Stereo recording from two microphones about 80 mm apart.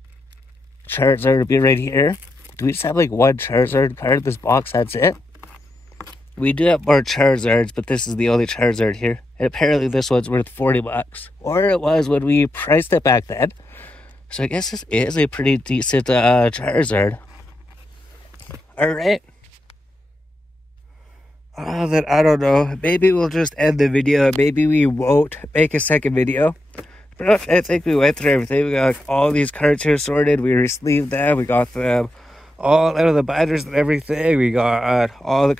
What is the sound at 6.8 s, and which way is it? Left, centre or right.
Speech, centre.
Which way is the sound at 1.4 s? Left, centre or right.
Left.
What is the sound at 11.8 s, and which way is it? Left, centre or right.
Speech, centre.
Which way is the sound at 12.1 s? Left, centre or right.
Left.